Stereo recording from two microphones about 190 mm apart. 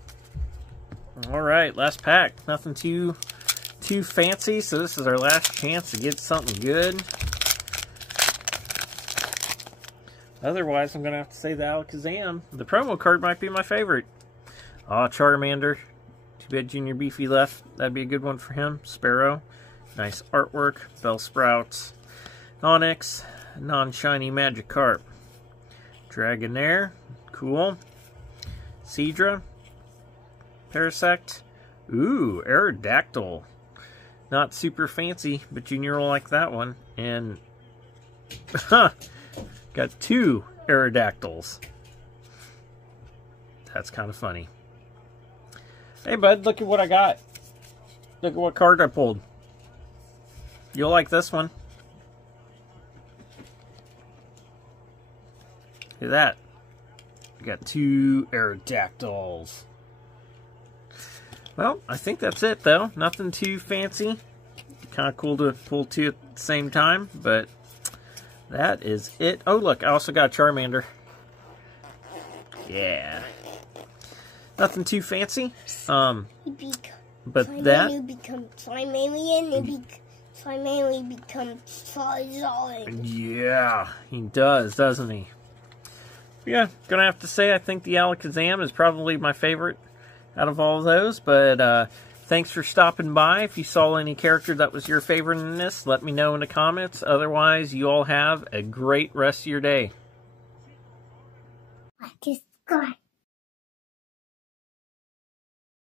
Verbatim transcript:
All right, last pack. Nothing too too fancy, so this is our last chance to get something good. Otherwise, I'm going to have to say the Alakazam. The promo card might be my favorite. Aw, oh, Charmander. Too bad Junior Beefy left. That'd be a good one for him. Sparrow. Nice artwork. Bellsprouts. Onyx. Non-shiny Magikarp. Dragonair. Cool. Seadra. Parasect. Ooh, Aerodactyl. Not super fancy, but Junior will like that one. And, huh. Got two Aerodactyls. That's kind of funny. Hey, bud, look at what I got. Look at what card I pulled. You'll like this one. Look at that. We got two Aerodactyls. Well, I think that's it, though. Nothing too fancy. Kind of cool to pull two at the same time, but that is it. Oh, look, I also got a Charmander. Yeah. Nothing too fancy. Um, but Charmander that... become Charmeleon and be Charmander becomes Charizard. Yeah, he does, doesn't he? Yeah, gonna have to say I think the Alakazam is probably my favorite out of all of those, but uh, thanks for stopping by. If you saw any character that was your favorite in this, let me know in the comments. Otherwise, you all have a great rest of your day. I just got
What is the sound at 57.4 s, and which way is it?
Speech, 15° left (ahead or behind).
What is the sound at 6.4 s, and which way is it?
Crumpling, 10° left (ahead or behind).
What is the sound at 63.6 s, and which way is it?
Speech, 10° left (ahead or behind).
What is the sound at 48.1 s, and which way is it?
Speech, 25° left (ahead or behind).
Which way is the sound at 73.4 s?
40° left (ahead or behind).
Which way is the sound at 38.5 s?
15° left (ahead or behind).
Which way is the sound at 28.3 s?
15° left (ahead or behind).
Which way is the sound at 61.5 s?
15° left (ahead or behind).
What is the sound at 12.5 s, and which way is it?
Speech, 5° right (ahead or behind).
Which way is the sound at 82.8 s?
15° left (ahead or behind).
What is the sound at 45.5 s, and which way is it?
Speech, 15° left (ahead or behind).